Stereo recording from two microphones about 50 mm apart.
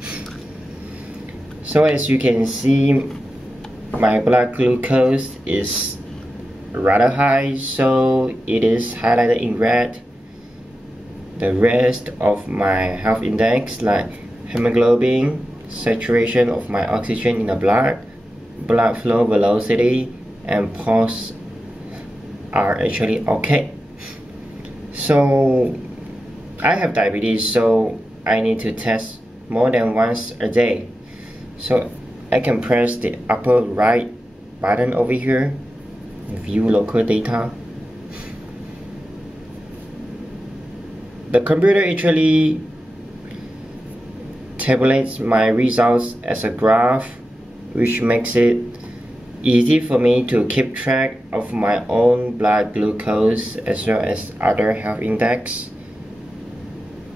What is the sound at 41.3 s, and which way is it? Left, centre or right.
Speech, right.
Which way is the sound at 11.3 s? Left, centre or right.
Right.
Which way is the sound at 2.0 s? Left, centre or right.
Right.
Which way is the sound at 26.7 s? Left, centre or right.
Right.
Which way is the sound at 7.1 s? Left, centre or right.
Right.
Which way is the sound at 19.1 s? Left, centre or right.
Right.